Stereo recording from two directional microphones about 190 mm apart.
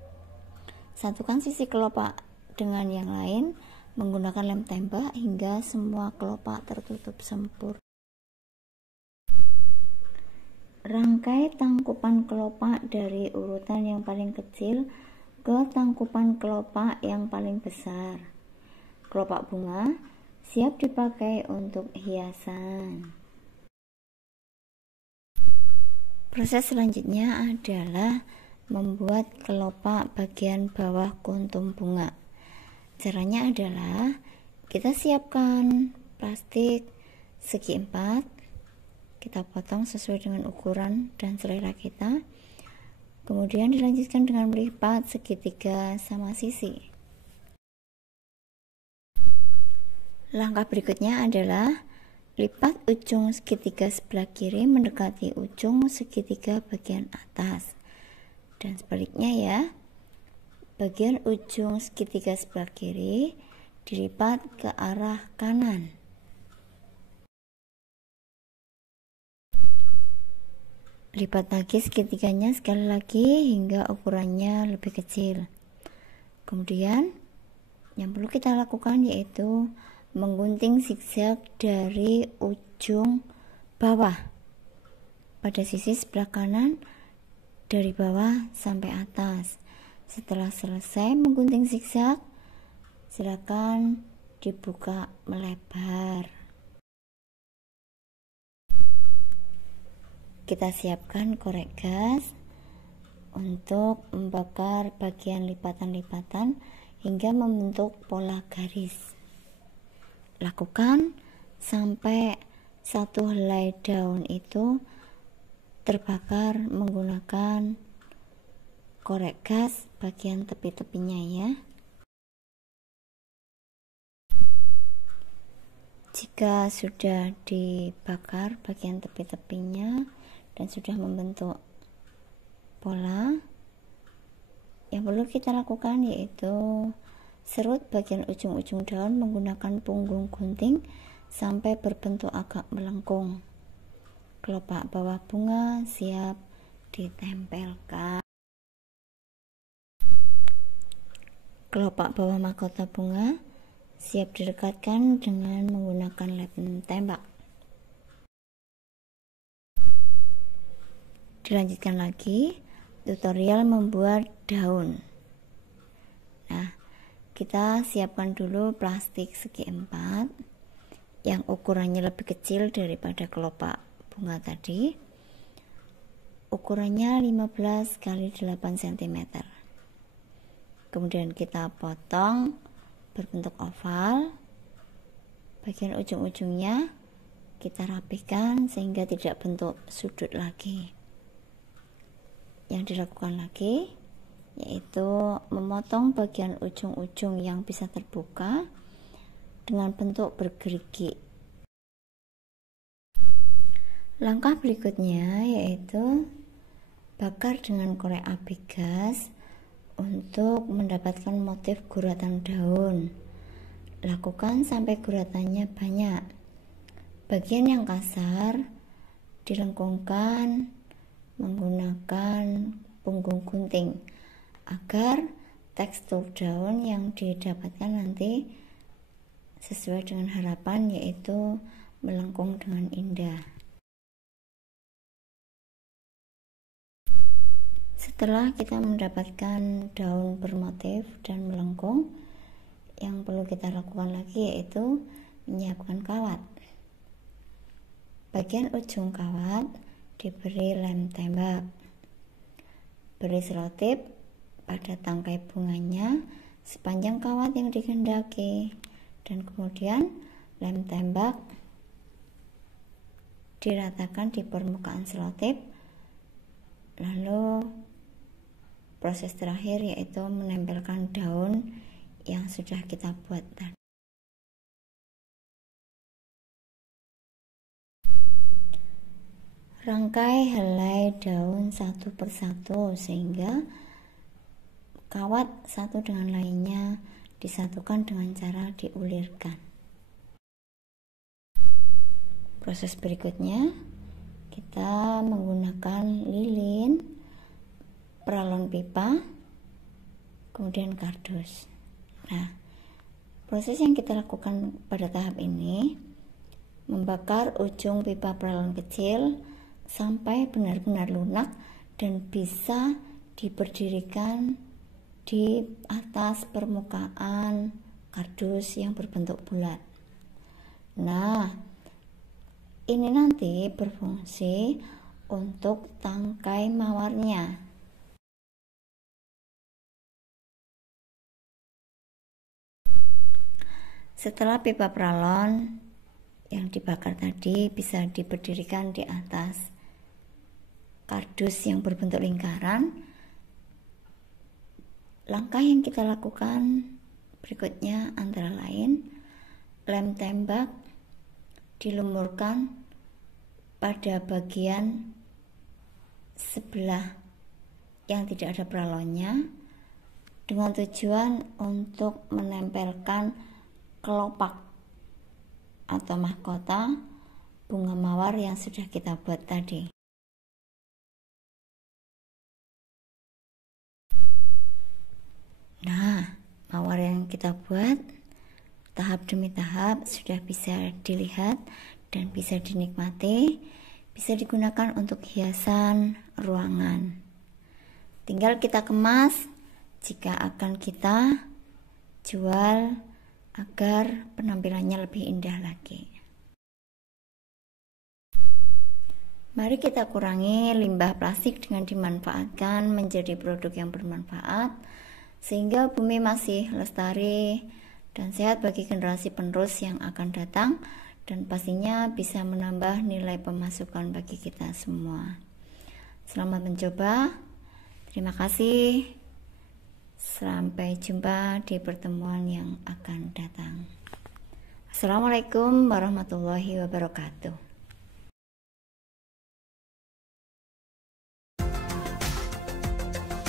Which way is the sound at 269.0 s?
40° right (ahead or behind).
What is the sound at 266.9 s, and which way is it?
Speech, 40° right (ahead or behind).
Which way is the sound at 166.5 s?
45° right (ahead or behind).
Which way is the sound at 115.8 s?
40° right (ahead or behind).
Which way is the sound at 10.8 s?
10° right (ahead or behind).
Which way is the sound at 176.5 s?
35° right (ahead or behind).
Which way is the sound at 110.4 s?
50° right (ahead or behind).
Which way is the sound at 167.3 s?
40° right (ahead or behind).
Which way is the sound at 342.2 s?
40° right (ahead or behind).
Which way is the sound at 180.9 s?
40° right (ahead or behind).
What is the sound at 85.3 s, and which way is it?
Speech, 45° right (ahead or behind).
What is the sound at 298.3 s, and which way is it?
A woman's voice, 35° right (ahead or behind).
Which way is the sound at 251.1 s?
40° right (ahead or behind).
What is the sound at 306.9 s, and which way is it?
A woman's voice, 35° right (ahead or behind).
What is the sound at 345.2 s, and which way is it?
A woman's voice, 40° right (ahead or behind).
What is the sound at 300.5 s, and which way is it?
A woman's voice, 35° right (ahead or behind).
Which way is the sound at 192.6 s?
35° right (ahead or behind).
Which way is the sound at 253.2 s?
40° right (ahead or behind).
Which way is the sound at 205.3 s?
45° right (ahead or behind).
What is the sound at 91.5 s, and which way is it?
Speech, 40° right (ahead or behind).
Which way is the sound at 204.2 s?
55° right (ahead or behind).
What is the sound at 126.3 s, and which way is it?
Speech, 45° right (ahead or behind).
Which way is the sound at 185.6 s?
40° right (ahead or behind).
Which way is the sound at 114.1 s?
35° right (ahead or behind).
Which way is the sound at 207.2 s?
40° right (ahead or behind).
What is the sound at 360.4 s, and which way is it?
Speech, 35° right (ahead or behind).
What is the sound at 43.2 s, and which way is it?
A woman's voice, 40° right (ahead or behind).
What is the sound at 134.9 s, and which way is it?
Speech, 35° right (ahead or behind).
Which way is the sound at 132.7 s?
35° right (ahead or behind).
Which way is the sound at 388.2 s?
45° right (ahead or behind).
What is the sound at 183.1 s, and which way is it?
Speech, 35° right (ahead or behind).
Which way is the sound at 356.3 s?
40° right (ahead or behind).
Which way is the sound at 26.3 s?
50° right (ahead or behind).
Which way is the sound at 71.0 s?
50° right (ahead or behind).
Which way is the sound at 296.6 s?
35° right (ahead or behind).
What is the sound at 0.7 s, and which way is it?
Speech, 30° right (ahead or behind).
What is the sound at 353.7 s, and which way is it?
Speech, 40° right (ahead or behind).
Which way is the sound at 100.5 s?
40° right (ahead or behind).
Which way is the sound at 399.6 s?
55° right (ahead or behind).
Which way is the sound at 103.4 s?
35° right (ahead or behind).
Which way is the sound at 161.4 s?
45° right (ahead or behind).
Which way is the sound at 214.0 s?
45° right (ahead or behind).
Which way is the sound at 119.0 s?
35° right (ahead or behind).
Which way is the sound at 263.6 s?
45° right (ahead or behind).